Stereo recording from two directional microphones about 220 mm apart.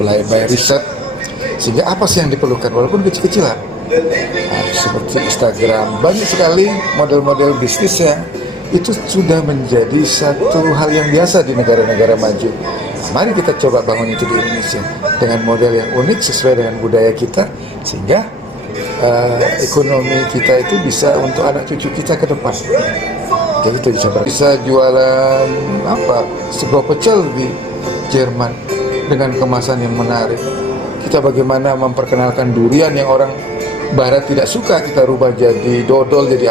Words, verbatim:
mulai by riset, sehingga apa sih yang diperlukan walaupun kecil-kecilan. Nah, seperti Instagram, banyak sekali model-model bisnisnya itu sudah menjadi satu hal yang biasa di negara-negara maju. Mari kita coba bangun itu di Indonesia dengan model yang unik sesuai dengan budaya kita, sehingga uh, ekonomi kita itu bisa untuk anak cucu kita ke depan. Jadi kita bisa, bisa jualan apa sebuah pecel di Jerman dengan kemasan yang menarik. Kita bagaimana memperkenalkan durian yang orang Barat tidak suka, kita rubah jadi dodol, jadi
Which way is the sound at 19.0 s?
25° right (ahead or behind).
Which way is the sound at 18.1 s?
25° right (ahead or behind).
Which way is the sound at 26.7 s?
20° right (ahead or behind).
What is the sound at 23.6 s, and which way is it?
Speech, 25° right (ahead or behind).